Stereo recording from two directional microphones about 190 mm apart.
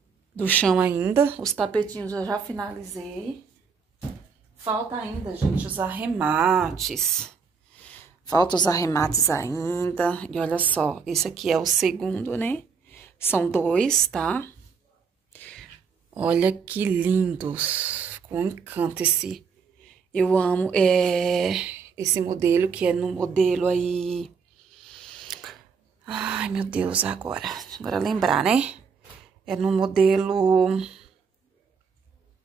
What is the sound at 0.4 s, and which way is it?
A woman's voice, 10° left (ahead or behind).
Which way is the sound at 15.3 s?
5° left (ahead or behind).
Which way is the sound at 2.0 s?
20° right (ahead or behind).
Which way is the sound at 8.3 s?
20° left (ahead or behind).